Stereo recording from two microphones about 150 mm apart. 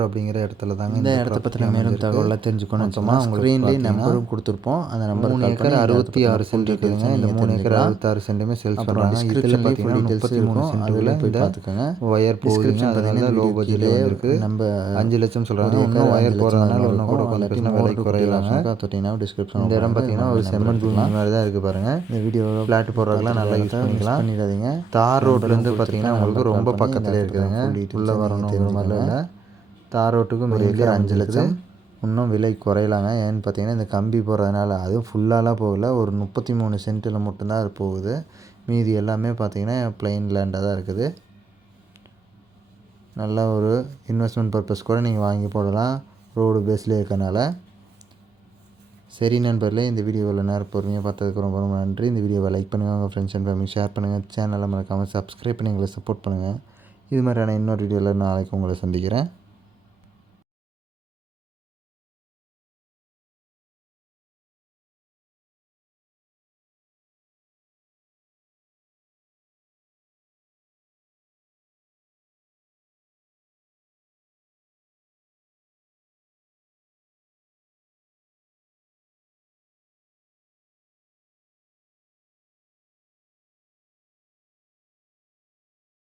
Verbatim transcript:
அப்படிங்கிற இடத்துல தாங்க இந்த இடத்த பற்றின மேலும் தகவலை தெரிஞ்சுக்கணும். சும்மா ஸ்க்ரீன்லேயும் நம்பரும் கொடுத்துருப்போம். அந்த நம்பர் மூணு ஏக்கர் அறுபத்தி ஆறு சென்ட் இருக்குதுங்க. இந்த மூணு ஏக்கர் அறுபத்தாறு சென்ட்டுமே சேல்ஸ் பண்ணுறாங்க. இதில் பார்த்தீங்கன்னா முப்பத்தி மூணு சென்ட்டில் போய் பார்த்துக்கோங்க. ஒயர் போகுதுங்க. அதனால லோ பட்ஜெட்லேயே இருக்குது. நம்ம அஞ்சு லட்சம் சொல்கிறாங்க. இன்னும் ஒயர் போகிறதுனால ஒன்றும் கூட கொஞ்சம் விலை குறையிலாங்க. தொட்டிங்கன்னா டிஸ்கிரிப்ஷன். இந்த இடம் பார்த்தீங்கன்னா ஒரு செம்மண் பூமி மாதிரி தான் இருக்குது பாருங்கள். இந்த வீடியோ ஃப்ளாட் போடுறதுலாம் நல்லா யூஸ் பண்ணிக்கலாம். பண்ணிடாதீங்க. தார் ரோட்லேருந்து பார்த்தீங்கன்னா உங்களுக்கு ரொம்ப பக்கத்தில் இருக்குதுங்க. உள்ளே வரணும் மாதிரி இல்லை. தார் ரோட்டுக்கும் ஒரு ஏக்கர் அஞ்சு லட்சம். இன்னும் விலை குறையலாங்க. ஏன்னு பார்த்தீங்கன்னா இந்த கம்பி போகிறதுனால அதுவும் ஃபுல்லாலாம் போகல. ஒரு முப்பத்தி மூணு சென்ட்டில் மட்டும்தான் அது போகுது. மீதி எல்லாமே பார்த்தீங்கன்னா பிளைன் லேண்டாக தான் இருக்குது. நல்லா ஒரு இன்வெஸ்ட்மெண்ட் பர்பஸ் கூட நீங்கள் வாங்கி போடலாம். ரோடு பேஸ்லேயே இருக்கனால. சரி நண்பர்களே, இந்த வீடியோவில் நேரம் பொறுமையாக பார்த்ததுக்கு ரொம்ப ரொம்ப நன்றி. இந்த வீடியோவை லைக் பண்ணுங்கள், உங்கள் ஃப்ரெண்ட்ஸ் அண்ட் ஃபேமிலி ஷேர் பண்ணுங்கள். சேனலை மறக்காமல் சப்ஸ்கிரைப் பண்ணி எங்களை சப்போர்ட் பண்ணுங்கள். இது மாதிரியான இன்னொரு வீடியோவில் நாளைக்கு உங்களை சந்திக்கிறேன்.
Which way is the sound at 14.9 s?
40° right (ahead or behind).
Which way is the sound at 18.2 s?
35° right (ahead or behind).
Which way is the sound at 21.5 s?
20° right (ahead or behind).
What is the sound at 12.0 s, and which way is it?
Speech, 40° right (ahead or behind).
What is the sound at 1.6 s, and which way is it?
Speech, 30° right (ahead or behind).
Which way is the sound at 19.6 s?
30° right (ahead or behind).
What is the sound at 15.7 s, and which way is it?
Speech, 30° right (ahead or behind).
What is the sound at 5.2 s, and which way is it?
Speech, 30° right (ahead or behind).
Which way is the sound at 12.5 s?
20° right (ahead or behind).